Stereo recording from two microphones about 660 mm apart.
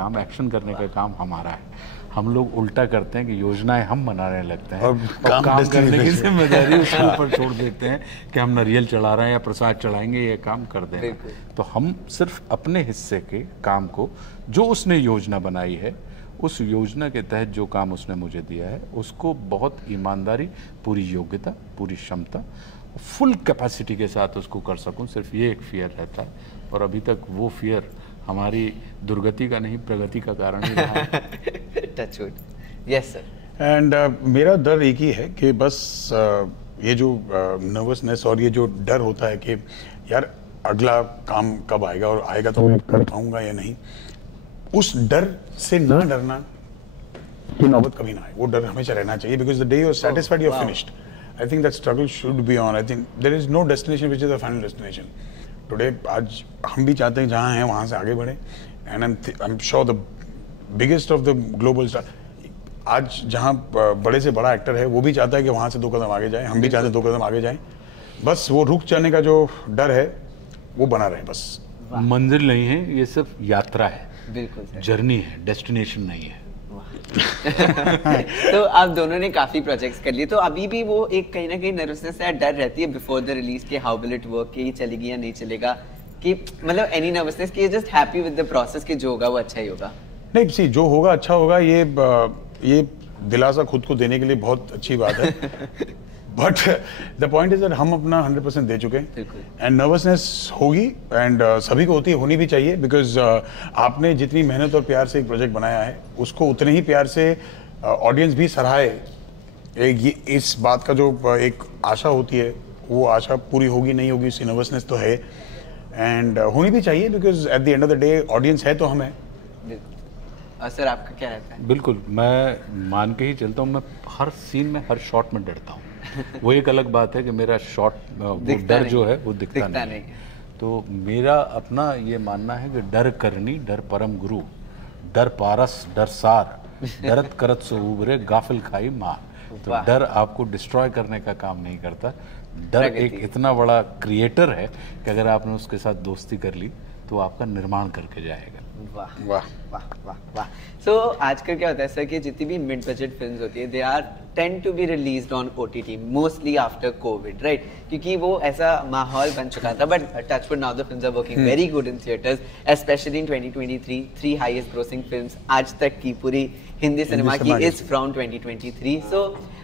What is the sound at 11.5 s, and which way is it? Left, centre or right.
Speech, right.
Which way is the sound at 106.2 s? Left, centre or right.
Left.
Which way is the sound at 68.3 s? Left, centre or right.
Left.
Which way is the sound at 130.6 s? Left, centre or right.
Right.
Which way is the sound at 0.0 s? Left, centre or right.
Right.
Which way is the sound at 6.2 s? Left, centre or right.
Right.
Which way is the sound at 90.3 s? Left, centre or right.
Left.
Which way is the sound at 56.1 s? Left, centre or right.
Left.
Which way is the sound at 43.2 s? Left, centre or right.
Left.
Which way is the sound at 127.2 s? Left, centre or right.
Right.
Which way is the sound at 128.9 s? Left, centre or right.
Right.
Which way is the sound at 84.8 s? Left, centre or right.
Centre.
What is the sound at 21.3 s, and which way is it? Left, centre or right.
A man's voice, right.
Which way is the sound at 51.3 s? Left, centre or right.
Left.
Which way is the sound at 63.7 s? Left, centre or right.
Left.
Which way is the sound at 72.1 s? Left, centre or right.
Right.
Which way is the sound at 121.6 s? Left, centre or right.
Right.